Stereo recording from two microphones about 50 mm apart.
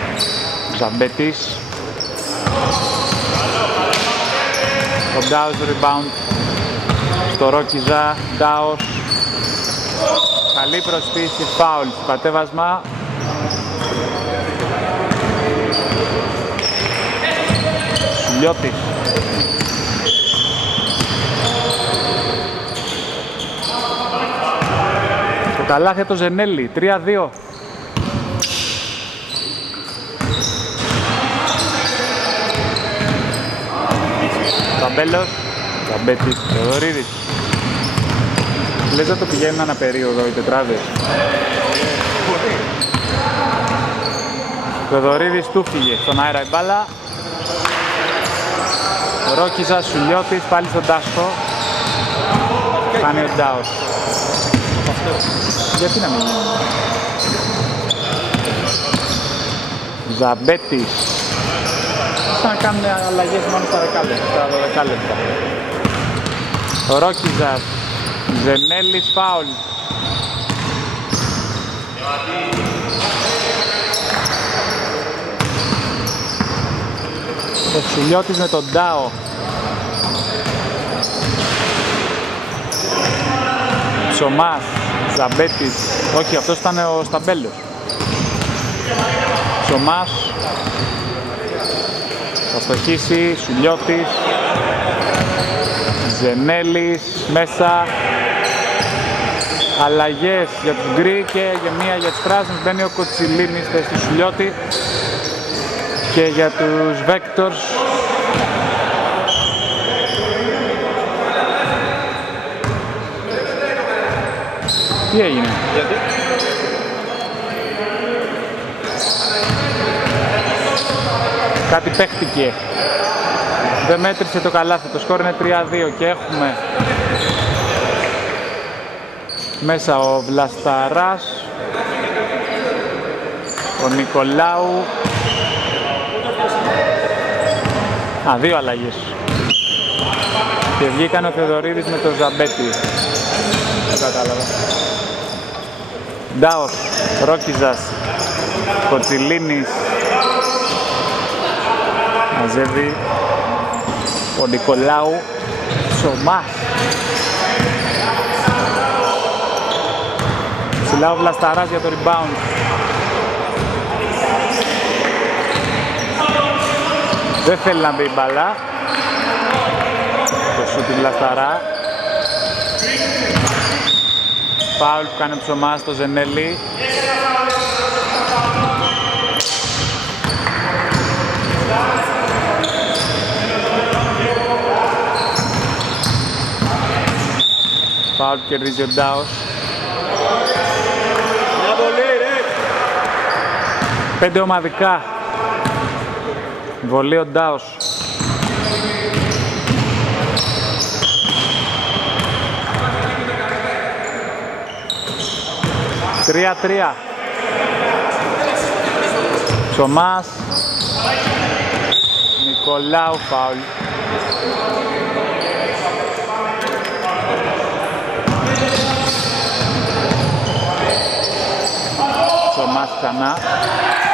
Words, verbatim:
Ζαμπέτης. Ο Ντάος rebound στο Ρόκιζα. Ντάος. Καλή προσποίηση, φάουλ στο κατέβασμα. Σουλιώτης. Στο καλάθι το Ζενέλη, τρία δύο. Ταμπέλος, Ταμπέτης, Θεοδωρίδης. Λες να το πηγαίνουν ένα περίοδο οι τετράδες. Θεοδωρίδης του φύγε στον αέρα η μπάλα. Ρόκιζα, Σουλιώτης, πάλι στον Τάσκο. Κάνει ο Ντάος. Γιατί να μην γίνει. Ζαμπέτης. Θα κάνουν αλλαγές μόνο στα δώδεκα λεπτά. Ρόκιζας. Ζενέλης, φάουλ. Ο Σουλιώτης με τον Ντάο. Ψωμάς, Ζαμπέτης. Όχι, αυτός ήταν ο Σταμπέλος. Ψωμάς. Θα στοχίσει, Σουλιώτης. Ζενέλης, μέσα. Αλλαγές για τους γκρι και για μία για τους πράσινους. Μπαίνει ο Κοτσιλίνης στη Σουλιώτη. Και για τους Vectors τι έγινε? Γιατί? Κάτι παίχτηκε. Δεν μέτρησε το καλάθι. Το σκορ είναι τρία δύο και έχουμε μέσα ο Βλασταράς, ο Νικολάου. Α, δύο αλλαγές. Και βγήκαν ο Θεοδωρίδης με τον Ζαμπέτη. Δεν κατάλαβα. Ντάος, Ρόκιζας, Κοτσιλίνης. Μαζεύει ο Νικολάου. Σωμάς. Ψηλά ο Βλασταράς για το rebound. Δεν θέλει να μπει η μπαλά. Το σούτ του Βλασταρά. Φάουλ που κάνει ο Ψωμάς στο Ζενέλη. Φάουλ που κερδίζει ο Ντάος. Πέντε ομαδικά. Βολή ο Ντάος. τρία τρία. Ψωμάς. Νικολάου, φάουλ. Ψωμάς ξανά.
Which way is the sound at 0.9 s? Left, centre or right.
Left.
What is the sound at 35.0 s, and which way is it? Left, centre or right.
A man's voice, left.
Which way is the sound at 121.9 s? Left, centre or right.
Left.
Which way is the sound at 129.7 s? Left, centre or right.
Left.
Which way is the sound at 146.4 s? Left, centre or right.
Left.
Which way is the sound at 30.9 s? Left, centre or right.
Centre.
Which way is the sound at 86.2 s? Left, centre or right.
Left.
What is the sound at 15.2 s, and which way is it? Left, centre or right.
Basketball bounce, centre.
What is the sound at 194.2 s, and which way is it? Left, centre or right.
Speech, left.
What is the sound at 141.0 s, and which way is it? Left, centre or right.
Speech, left.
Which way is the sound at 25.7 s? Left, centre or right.
Left.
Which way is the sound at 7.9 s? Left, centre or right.
Left.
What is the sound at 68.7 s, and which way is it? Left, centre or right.
Speech, left.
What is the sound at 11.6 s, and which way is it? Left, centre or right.
Speech, left.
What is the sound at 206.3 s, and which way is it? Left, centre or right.
Speech, left.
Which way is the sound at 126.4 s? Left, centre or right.
Centre.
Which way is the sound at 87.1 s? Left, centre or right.
Left.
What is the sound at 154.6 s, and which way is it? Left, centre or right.
Speech, left.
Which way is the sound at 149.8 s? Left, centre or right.
Centre.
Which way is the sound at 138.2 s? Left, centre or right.
Left.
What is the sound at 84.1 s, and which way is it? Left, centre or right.
Basketball bounce, centre.